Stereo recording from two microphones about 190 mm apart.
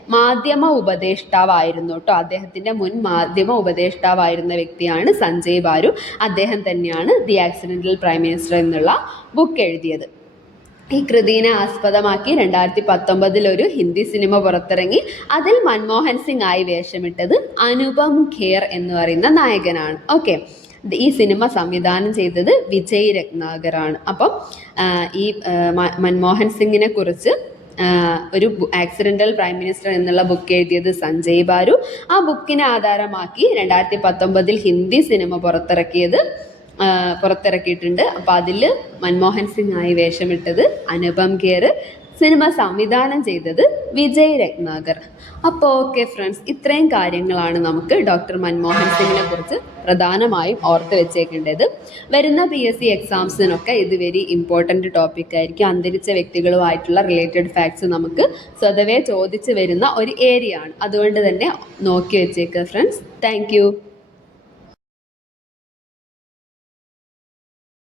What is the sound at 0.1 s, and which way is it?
Speech, 40° left (ahead or behind).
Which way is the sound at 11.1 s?
45° left (ahead or behind).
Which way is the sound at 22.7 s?
35° left (ahead or behind).